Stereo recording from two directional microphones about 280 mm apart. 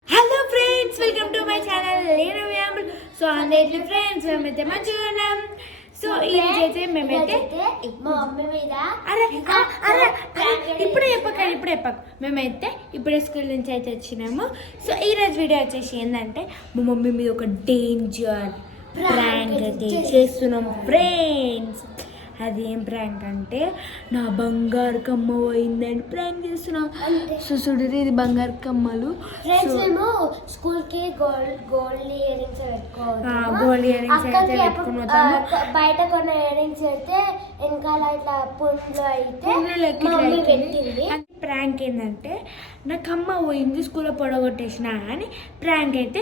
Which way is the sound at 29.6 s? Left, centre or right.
Centre.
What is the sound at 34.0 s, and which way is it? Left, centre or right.
Child singing, centre.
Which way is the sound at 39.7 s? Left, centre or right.
Centre.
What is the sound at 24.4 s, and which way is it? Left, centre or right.
A woman's voice, centre.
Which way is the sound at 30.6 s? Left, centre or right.
Centre.